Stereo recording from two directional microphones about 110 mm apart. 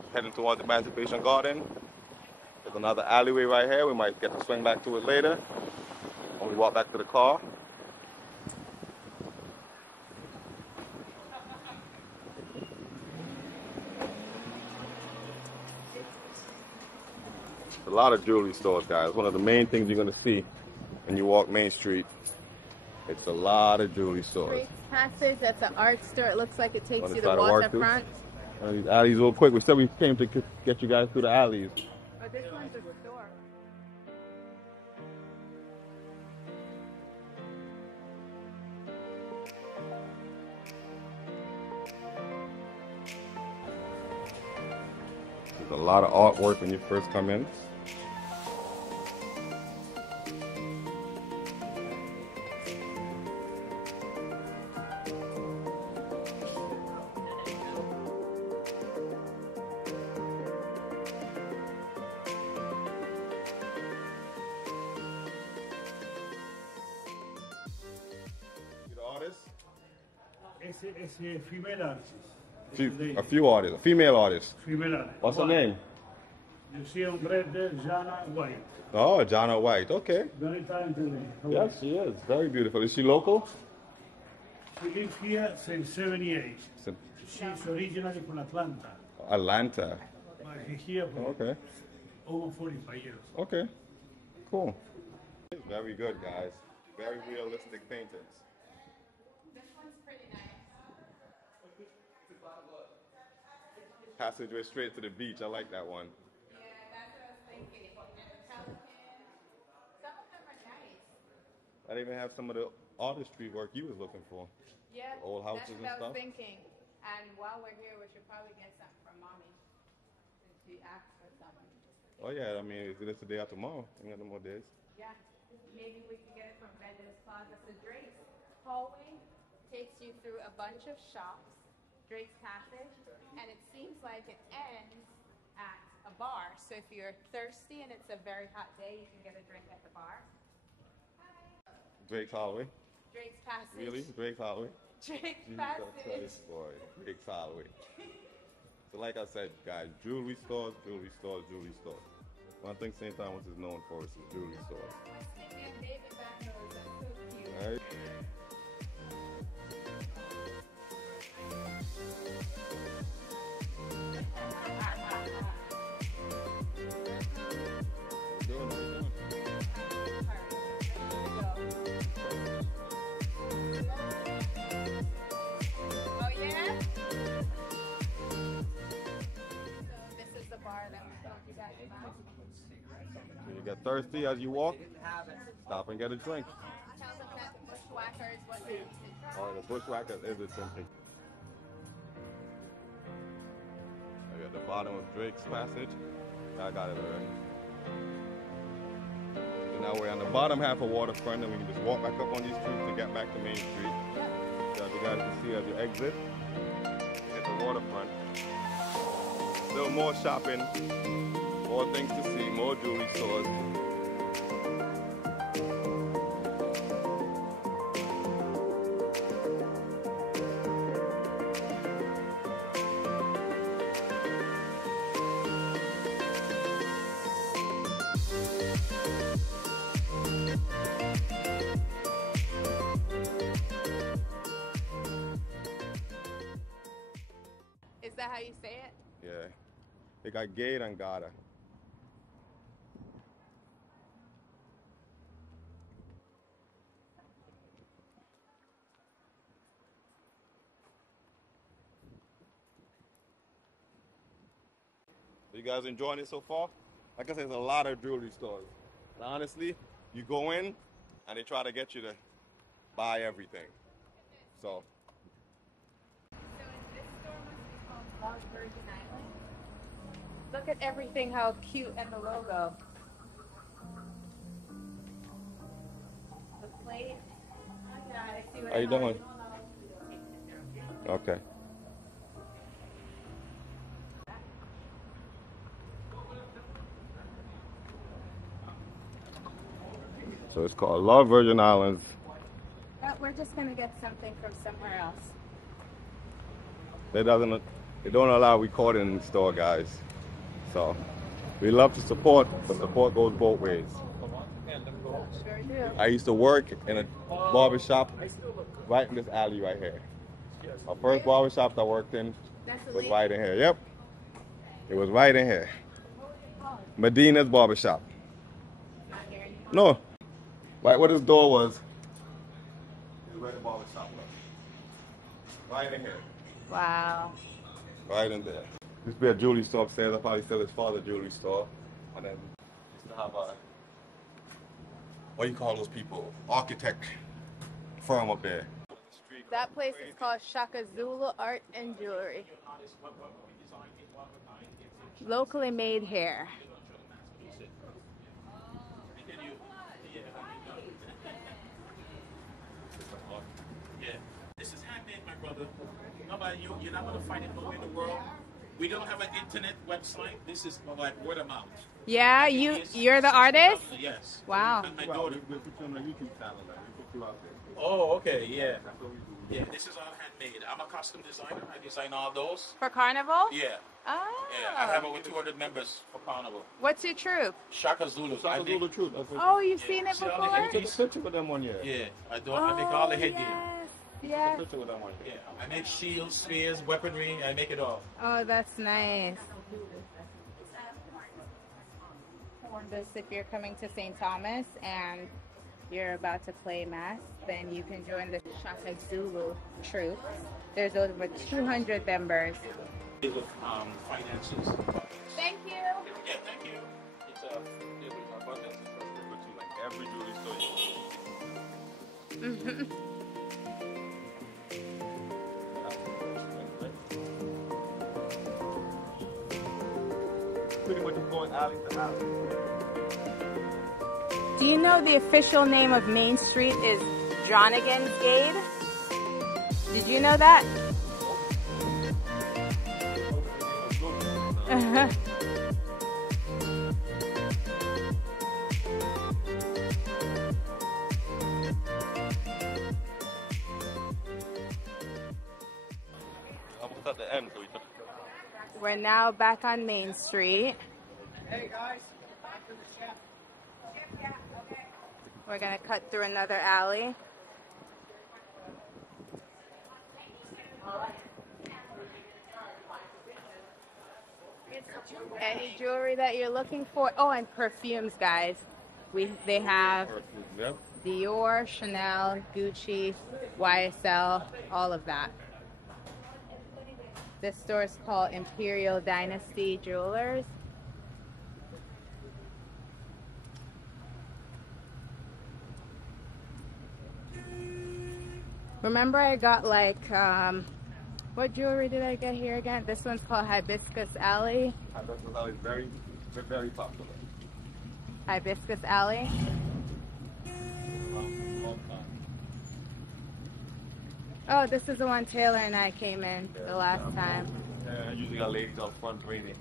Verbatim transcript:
heading toward the Emancipation Garden. There's another alleyway right here. We might get to swing back to it later when we walk back to the car. A lot of jewelry stores, guys. One of the main things you're going to see when you walk Main Street. It's a lot of jewelry stores. Passage, that's an art store. It looks like it takes you to the waterfront. One of these alleys real quick. We said we came to get you guys through the alleys. Oh, this one's a store. There's a lot of artwork when you first come in. It's a female artist. Fe a few artists, a female artist. Female artist. What's her name? You see on red there, Jana White. Oh, Jana White, okay. Very talented lady. Yes, she is. Very beautiful. Is she local? She lives here since seventy-eight. So she's originally from Atlanta. Atlanta. But she's here for okay. over forty-five years. Okay, cool. Very good, guys. Very realistic paintings. Passageway straight to the beach. I like that one. Yeah, that's what I was thinking. Some of them are nice. I even have some of the artistry work you was looking for. Yeah, the old houses that's what and stuff. I was thinking. And while we're here, we should probably get something from Mommy. Since she asked for something. Oh yeah, I mean, it's the day after tomorrow. We got no more days. Yeah, maybe we can get it from Vendors Plaza. So Drake's hallway takes you through a bunch of shops. Drake's Passage, and it seems like it ends at a bar. So if you're thirsty and it's a very hot day, you can get a drink at the bar. Hi. Drake's Hallway. Drake's Passage. Really? Drake's Hallway? Drake's Passage. Boy, Drake's Hallway. So like I said, guys, jewelry stores, jewelry stores, jewelry stores. One thing Saint Thomas is known for is jewelry stores. All right. So you get thirsty as you walk, stop and get a drink. Tell them that the Bushwhacker is what it is. Oh, the Bushwhacker is it something. At the bottom of Drake's Passage. I got it already. So now we're on the bottom half of Waterfront, and we can just walk back up on these streets to get back to Main Street. So as you guys can see as you exit, hit the waterfront. Still more shopping, more things to see, more jewelry stores. Is that how you say it? Yeah. They got Gate and Gata. You guys enjoying it so far? Like I said, there's a lot of jewelry stores. And honestly, you go in and they try to get you to buy everything. So. So this store must be called Love Virgin Island. Look at everything, how cute, and the logo. The plate. Hi guys. See what How you doing? Okay. So it's called Love Virgin Islands. But we're just gonna get something from somewhere else. They doesn't. They don't allow recording in the store, guys. So we love to support, but support goes both ways. Sure do. I used to work in a barber shop right in this alley right here. My first barber shop I worked in was right in here. Yep, it was right in here. Medina's barber shop. No. Right where this door was, is where the barber shop was. Right in here. Wow. Right in there. Used to be a jewelry store upstairs. I probably sell his father's jewelry store. And then used to have a, what do you call those people? Architect firm up there. That place is called Shaka Zulu Art and Jewelry. Locally made hair. This is handmade, my brother. Nobody, you, you're not going to find it nowhere in the world. We don't have an internet website. This is like word of mouth. Yeah, you, you're the artist? Yes. Wow. And my daughter. We'll put you on a YouTube channel now. We put you out there. Oh, okay, yeah. That's what we do. Yeah, this is all handmade. I'm a costume designer. I design all those. For Carnival? Yeah. Oh. Yeah, I have over two hundred members for Carnival. What's your troupe? Shaka Zulu. Shaka Zulu troupe. Oh, you've yeah. seen it before? I took a picture with them one year. Yeah, I do. Oh, I make all the headgear. Yes. Yes. Yeah, I make shields, spears, weaponry. I make it all. Oh, that's nice. This, if you're coming to Saint Thomas and you're about to play mass, then you can join the Shaka Zulu troupe. There's over two hundred members. With um, finances. Thank you. Yeah, thank you. It's a it's an abundance. Like every jewelry store. Mm-hmm. Pretty much just going alley to alley. Do you know the official name of Main Street is Dronigan's Gate? Did you know that? Uh-huh. Almost at the end, so we took We're now back on Main Street. Hey guys, back to the chef. Yeah, okay. We're gonna cut through another alley. Any jewelry that you're looking for? Oh, and perfumes, guys. We they have yep. Dior, Chanel, Gucci, Y S L, all of that. This store is called Imperial Dynasty Jewelers. Remember I got like, um, what jewelry did I get here again? This one's called Hibiscus Alley. Hibiscus Alley is very, very popular. Hibiscus Alley. Long, long time. Oh, this is the one Taylor and I came in yeah, the last yeah, time. Yeah, I usually got ladies out front waiting.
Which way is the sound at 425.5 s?
20° left (ahead or behind).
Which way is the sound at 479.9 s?
10° left (ahead or behind).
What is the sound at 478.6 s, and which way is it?
A woman's voice, 15° right (ahead or behind).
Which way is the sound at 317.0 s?
15° left (ahead or behind).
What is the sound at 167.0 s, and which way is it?
Music, centre (ahead or behind).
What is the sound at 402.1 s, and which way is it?
A woman's voice, 10° left (ahead or behind).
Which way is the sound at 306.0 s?
5° left (ahead or behind).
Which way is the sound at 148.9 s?
10° left (ahead or behind).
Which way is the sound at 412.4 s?
5° left (ahead or behind).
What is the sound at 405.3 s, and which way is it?
A woman's voice, 10° right (ahead or behind).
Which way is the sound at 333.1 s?
15° right (ahead or behind).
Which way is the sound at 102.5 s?
20° right (ahead or behind).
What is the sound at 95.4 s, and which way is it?
A man's voice, centre (ahead or behind).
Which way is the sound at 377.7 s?
15° right (ahead or behind).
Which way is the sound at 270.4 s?
15° left (ahead or behind).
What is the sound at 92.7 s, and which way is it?
A man's voice, 15° left (ahead or behind).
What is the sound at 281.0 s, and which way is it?
Speech, 15° left (ahead or behind).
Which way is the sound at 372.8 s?
10° left (ahead or behind).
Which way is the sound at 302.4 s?
15° right (ahead or behind).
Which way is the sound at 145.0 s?
10° left (ahead or behind).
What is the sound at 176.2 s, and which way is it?
Music, 20° right (ahead or behind).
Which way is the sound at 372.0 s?
10° right (ahead or behind).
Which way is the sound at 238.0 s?
Centre (ahead or behind).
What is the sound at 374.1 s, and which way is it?
A man's voice, 10° left (ahead or behind).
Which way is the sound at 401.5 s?
15° right (ahead or behind).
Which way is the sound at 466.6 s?
15° left (ahead or behind).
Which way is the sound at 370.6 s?
10° left (ahead or behind).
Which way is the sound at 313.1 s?
10° left (ahead or behind).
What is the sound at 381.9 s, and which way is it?
A man's voice, 15° left (ahead or behind).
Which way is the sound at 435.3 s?
Centre (ahead or behind).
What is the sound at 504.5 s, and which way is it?
Speech, 15° left (ahead or behind).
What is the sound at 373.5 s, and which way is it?
Speech, 10° right (ahead or behind).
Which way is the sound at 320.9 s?
20° left (ahead or behind).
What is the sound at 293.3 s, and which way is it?
A woman's voice, 20° left (ahead or behind).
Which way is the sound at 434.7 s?
15° left (ahead or behind).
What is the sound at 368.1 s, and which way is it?
Speech, 15° left (ahead or behind).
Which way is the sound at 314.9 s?
15° left (ahead or behind).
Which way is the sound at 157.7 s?
Centre (ahead or behind).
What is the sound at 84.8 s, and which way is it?
Speech, 15° left (ahead or behind).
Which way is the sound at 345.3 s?
15° left (ahead or behind).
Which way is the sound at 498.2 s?
20° left (ahead or behind).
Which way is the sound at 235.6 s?
Centre (ahead or behind).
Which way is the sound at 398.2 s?
15° left (ahead or behind).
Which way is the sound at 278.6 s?
15° left (ahead or behind).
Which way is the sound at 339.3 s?
Centre (ahead or behind).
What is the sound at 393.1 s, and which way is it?
Speech, 5° left (ahead or behind).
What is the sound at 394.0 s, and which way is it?
A woman's voice, 15° left (ahead or behind).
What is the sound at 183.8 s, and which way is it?
Speech, 5° right (ahead or behind).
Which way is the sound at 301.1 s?
15° right (ahead or behind).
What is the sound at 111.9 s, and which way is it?
A man's voice, 15° left (ahead or behind).